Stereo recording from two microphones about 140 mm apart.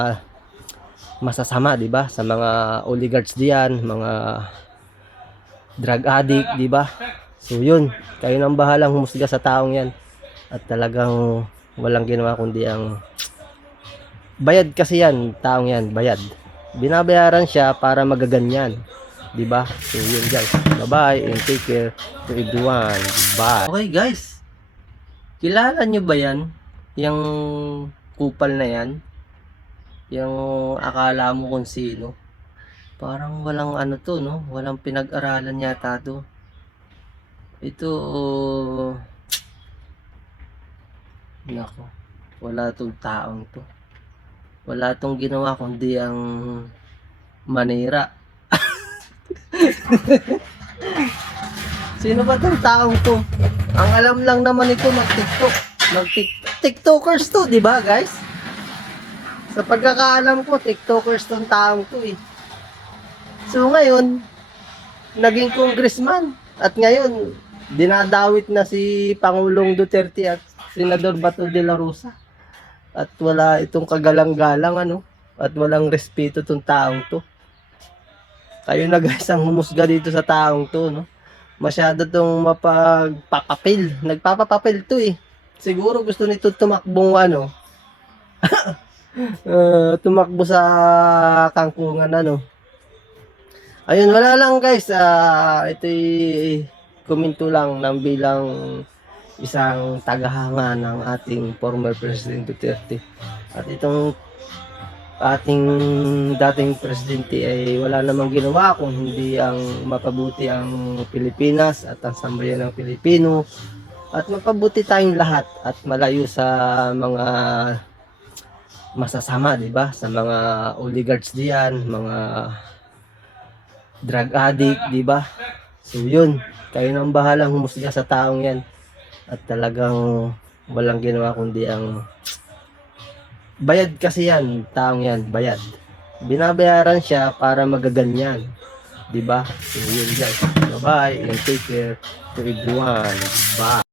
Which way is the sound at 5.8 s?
10° left (ahead or behind).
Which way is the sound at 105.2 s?
10° left (ahead or behind).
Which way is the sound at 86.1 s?
10° left (ahead or behind).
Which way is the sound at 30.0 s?
Centre (ahead or behind).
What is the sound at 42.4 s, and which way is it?
Speech, centre (ahead or behind).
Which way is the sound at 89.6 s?
10° left (ahead or behind).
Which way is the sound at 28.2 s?
5° left (ahead or behind).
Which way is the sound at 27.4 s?
15° right (ahead or behind).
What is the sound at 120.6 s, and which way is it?
Speech, 10° left (ahead or behind).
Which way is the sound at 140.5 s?
10° left (ahead or behind).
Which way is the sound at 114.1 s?
10° left (ahead or behind).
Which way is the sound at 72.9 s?
5° left (ahead or behind).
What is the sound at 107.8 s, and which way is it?
Speech, 20° left (ahead or behind).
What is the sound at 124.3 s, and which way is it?
Speech, 10° left (ahead or behind).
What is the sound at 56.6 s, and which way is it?
Speech, 5° left (ahead or behind).